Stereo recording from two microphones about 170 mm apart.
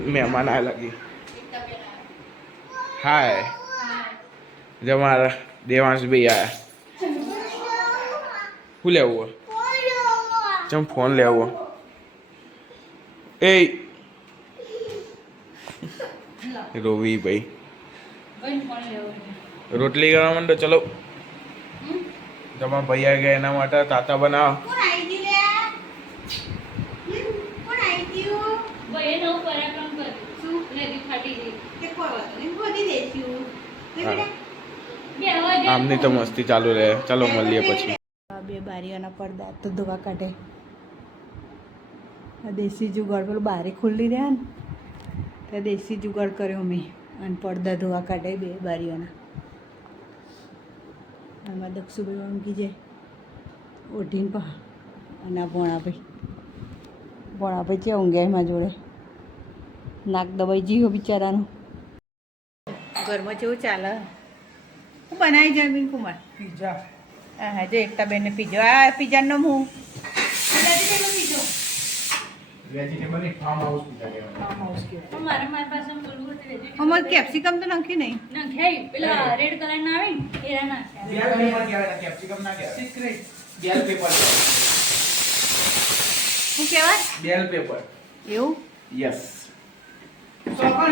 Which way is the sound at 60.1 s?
30° left (ahead or behind).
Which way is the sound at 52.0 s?
30° left (ahead or behind).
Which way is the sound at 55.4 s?
45° left (ahead or behind).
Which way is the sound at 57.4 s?
20° left (ahead or behind).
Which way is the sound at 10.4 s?
5° left (ahead or behind).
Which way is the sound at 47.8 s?
15° left (ahead or behind).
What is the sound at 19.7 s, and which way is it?
Speech, 5° right (ahead or behind).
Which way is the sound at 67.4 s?
10° right (ahead or behind).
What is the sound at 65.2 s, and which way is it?
A woman's voice, 10° right (ahead or behind).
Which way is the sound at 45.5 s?
5° right (ahead or behind).